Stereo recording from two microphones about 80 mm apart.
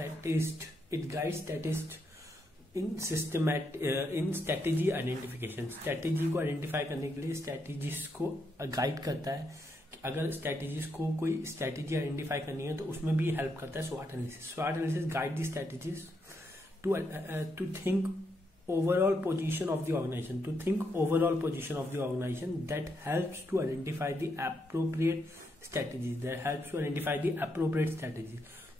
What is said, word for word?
statist. It guides statist in systematic uh, in strategy identification. strategy को identify करने के लिए strategies को गाइड करता है. अगर strategies को कोई strategy आइडेंटिफाई करनी है तो उसमें भी हेल्प करता है SWOT analysis. SWOT analysis guide the strategies to uh, to think overall position of the organization. To think overall position of the organization that helps to identify the appropriate strategies. That helps to identify the appropriate strategies.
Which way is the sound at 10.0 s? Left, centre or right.
Right.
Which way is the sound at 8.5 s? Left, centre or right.
Right.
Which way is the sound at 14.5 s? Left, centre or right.
Right.